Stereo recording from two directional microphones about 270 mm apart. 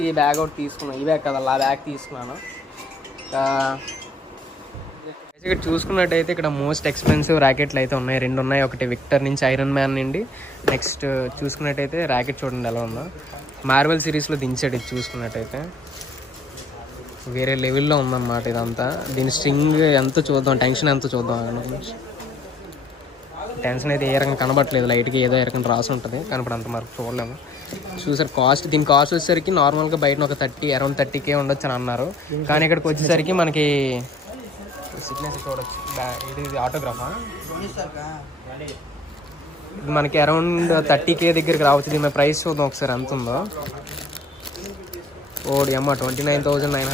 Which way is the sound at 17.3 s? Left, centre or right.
Centre.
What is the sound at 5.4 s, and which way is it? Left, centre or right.
Speech, centre.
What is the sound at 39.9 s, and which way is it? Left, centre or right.
Speech, centre.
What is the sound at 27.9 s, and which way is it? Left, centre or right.
Speech, centre.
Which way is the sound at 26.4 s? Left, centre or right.
Centre.